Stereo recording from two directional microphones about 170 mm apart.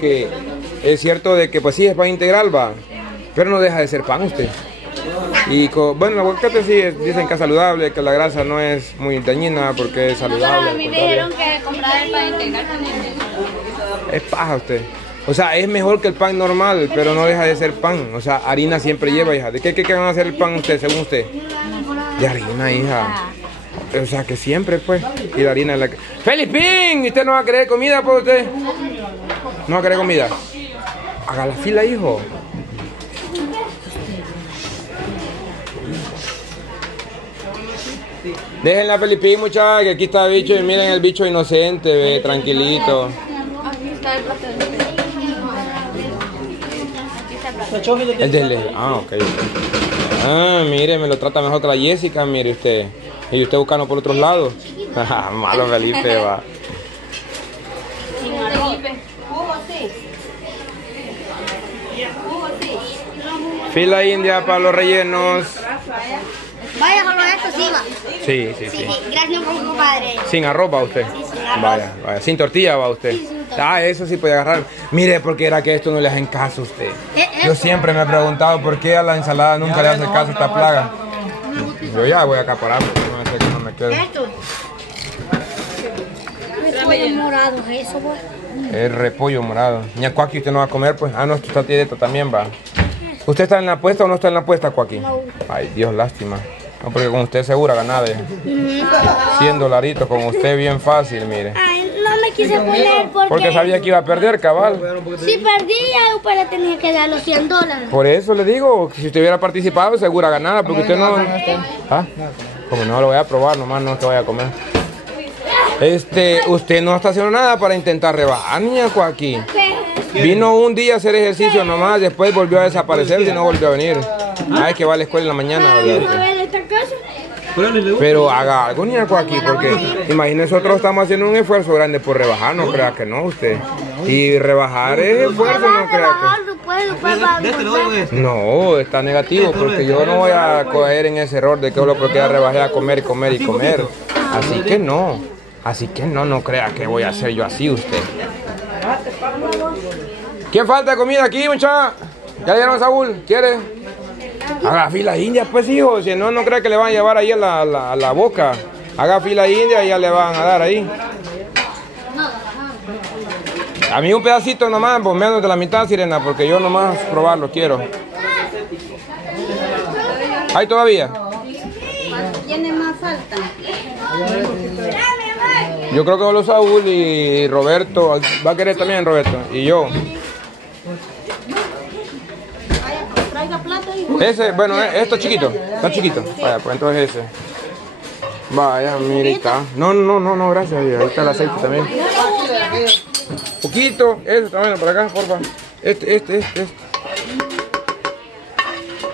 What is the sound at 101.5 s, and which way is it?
Music, 65° left (ahead or behind).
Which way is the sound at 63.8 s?
10° left (ahead or behind).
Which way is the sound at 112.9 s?
10° left (ahead or behind).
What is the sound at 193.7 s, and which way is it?
Speech, 25° right (ahead or behind).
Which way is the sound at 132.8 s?
15° left (ahead or behind).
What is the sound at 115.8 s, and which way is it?
A man's voice, 10° right (ahead or behind).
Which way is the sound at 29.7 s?
15° left (ahead or behind).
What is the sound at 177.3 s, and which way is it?
Speech, 5° left (ahead or behind).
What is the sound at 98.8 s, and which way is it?
Speech, 75° left (ahead or behind).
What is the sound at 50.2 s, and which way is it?
Speech, 35° left (ahead or behind).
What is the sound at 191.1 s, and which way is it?
Speech, 25° right (ahead or behind).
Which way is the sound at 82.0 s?
25° left (ahead or behind).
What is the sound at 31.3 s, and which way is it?
Speech, 15° left (ahead or behind).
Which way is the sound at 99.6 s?
Centre (ahead or behind).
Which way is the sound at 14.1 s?
15° left (ahead or behind).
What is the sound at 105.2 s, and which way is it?
A woman's voice, 45° left (ahead or behind).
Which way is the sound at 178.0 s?
15° left (ahead or behind).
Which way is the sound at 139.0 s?
20° left (ahead or behind).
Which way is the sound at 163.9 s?
5° right (ahead or behind).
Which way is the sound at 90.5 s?
15° left (ahead or behind).